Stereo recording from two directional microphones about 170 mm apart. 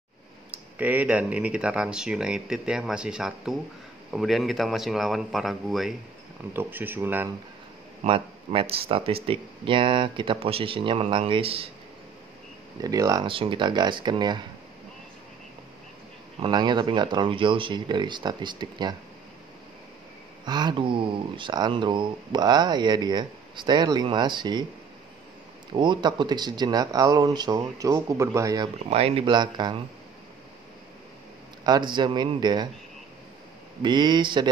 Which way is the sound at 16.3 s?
25° right (ahead or behind).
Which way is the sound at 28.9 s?
35° right (ahead or behind).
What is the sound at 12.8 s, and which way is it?
Speech, 20° right (ahead or behind).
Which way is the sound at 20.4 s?
25° right (ahead or behind).